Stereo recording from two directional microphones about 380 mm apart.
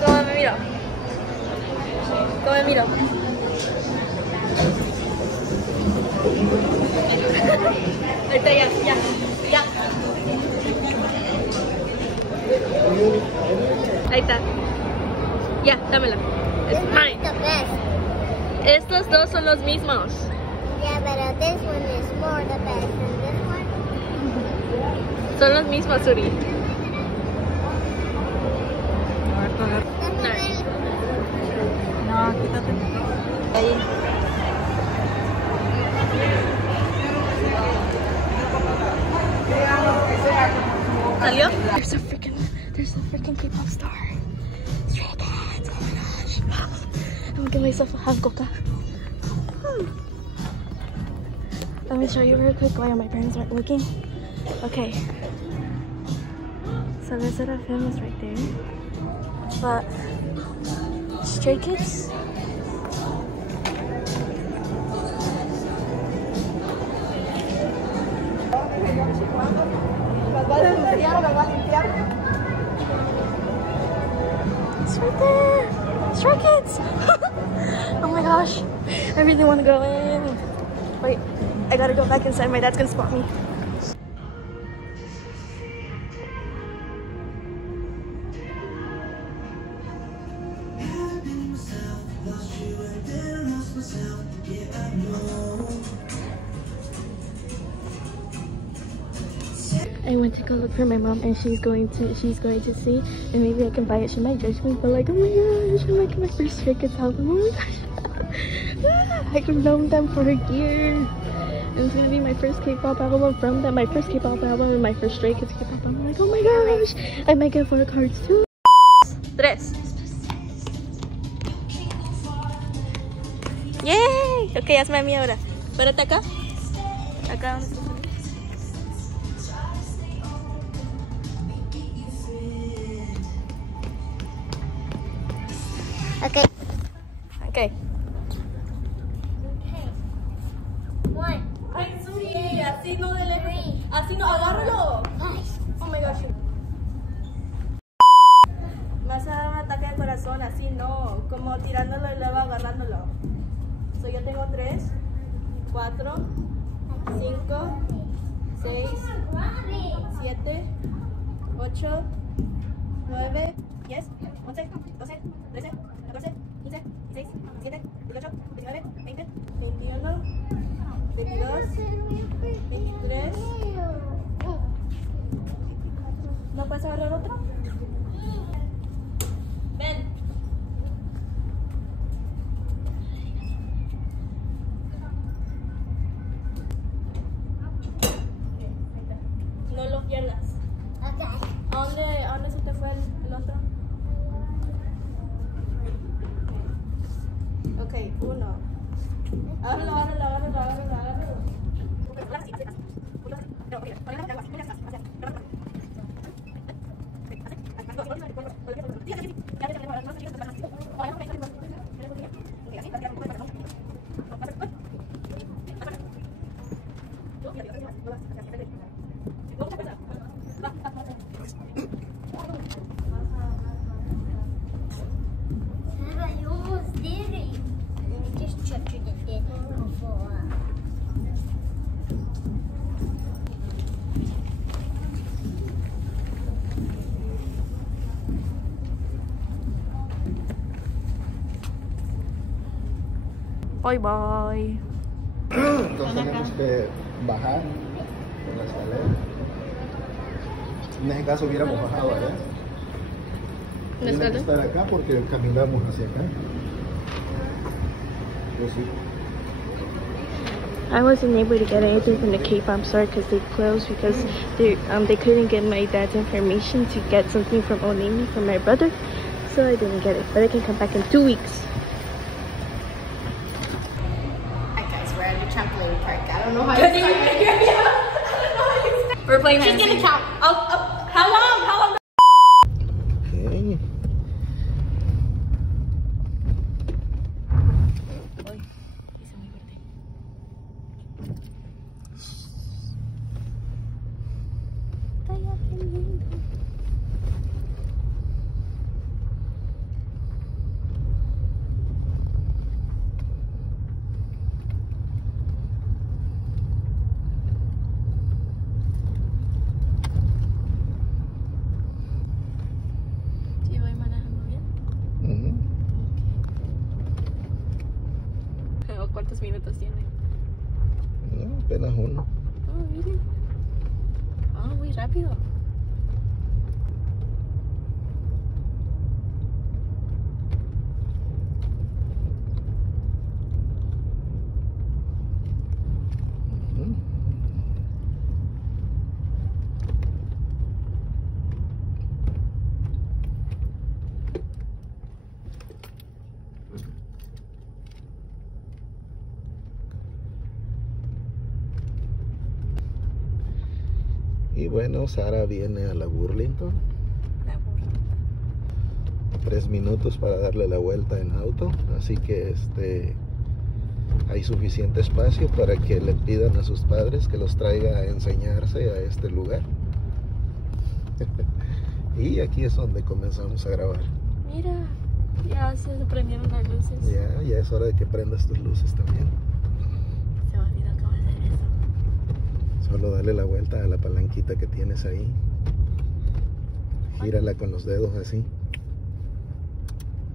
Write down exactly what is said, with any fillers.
各位mira， 各位mira。Ahorita ya, ya, ya. Ahí está. Ya, dámela. It's mine. The best. Estos dos son los mismos. Yeah, but this one is more the best than this one. Son los mismos, Suri. No, quítate. Ahí. ¿Salió? There's a freaking, there's a freaking K-pop star. Stray Kids, oh my gosh. I'm gonna give myself a half coca. Hmm. Let me show you real quick while my parents aren't looking. Okay. So there's a film is right there. But Stray Kids. It's right there. Stray Kids. Oh my gosh. I really want to go in. Wait, I gotta go back inside. My dad's gonna spot me. I went to go look for my mom, and she's going to she's going to see, and maybe I can buy it. She might judge me, but like, oh my gosh, I'm like my first Stray Kids album. Oh my gosh. I've known them for a year. It's gonna be my first K-pop album from them, my first K-pop album, and my first Stray Kids K-pop album. I'm like, oh my gosh, I might get four cards too. Tres. Yay! Okay, hazme a mí ahora. Espérate acá. Acá. Okay. Okay. One. Ay, Suri, así no de lejos. Así no, agárralo. Oh my gosh. Vas a dar un ataque de corazón, así no. Como tirándolo y luego agarrándolo. So, yo tengo tres, cuatro, cinco, seis, siete, ocho, nueve, diez, once, doce, trece, catorce, quince, dieciséis, diecisiete, dieciocho, diecinueve, veinte, veintiuno, veintidós, veintitrés. ¿No puedes agarrar otro? Ven. No lo pierdas. Okay. ¿A dónde, a dónde se te fue el, el otro? Ok, uno. Agárralo, agárralo, agárralo, agárralo, agárralo. Bye bye. Entonces tenemos que bajar por la escalera. En ese caso hubiéramos bajado allá. Tiene que estar acá porque caminamos hacia acá. Pues sí. I wasn't able to get anything from the cave, I'm sorry, because they closed because they um they couldn't get my dad's information to get something from Onimi from my brother, so I didn't get it. But I can come back in two weeks. Trampoline park. I don't know how to start. We're playing. She's gonna count. I'll, I'll, how long? How long? Okay. ¿Cuántos minutos tiene? No, apenas uno. Oh, really? Oh, muy rápido. Uh-huh. Y bueno, Sara viene a la Burlington. La Burlington. Tres minutos para darle la vuelta en auto. Así que este hay suficiente espacio para que le pidan a sus padres que los traiga a enseñarse a este lugar. Y aquí es donde comenzamos a grabar. Mira, ya se prendieron las luces. Ya, ya es hora de que prendas tus luces también. Se me olvidó cómo hacer eso. Solo dale la vuelta a la palanquita que tienes ahí. Gírala con los dedos así.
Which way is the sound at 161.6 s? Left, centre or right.
Centre.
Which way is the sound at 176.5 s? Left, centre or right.
Centre.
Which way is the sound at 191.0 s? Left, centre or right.
Centre.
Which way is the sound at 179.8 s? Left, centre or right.
Centre.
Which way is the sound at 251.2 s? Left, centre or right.
Centre.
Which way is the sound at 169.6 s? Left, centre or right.
Centre.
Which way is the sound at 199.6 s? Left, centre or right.
Centre.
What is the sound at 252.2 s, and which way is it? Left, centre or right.
Speech, centre.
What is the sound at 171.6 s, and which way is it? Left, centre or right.
Speech, right.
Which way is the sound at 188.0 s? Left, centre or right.
Centre.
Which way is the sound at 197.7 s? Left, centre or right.
Centre.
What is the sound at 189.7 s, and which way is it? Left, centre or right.
Vehicle, centre.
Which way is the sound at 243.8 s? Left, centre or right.
Centre.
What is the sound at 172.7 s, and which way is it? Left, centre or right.
Speech, centre.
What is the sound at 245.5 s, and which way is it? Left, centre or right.
Speech, centre.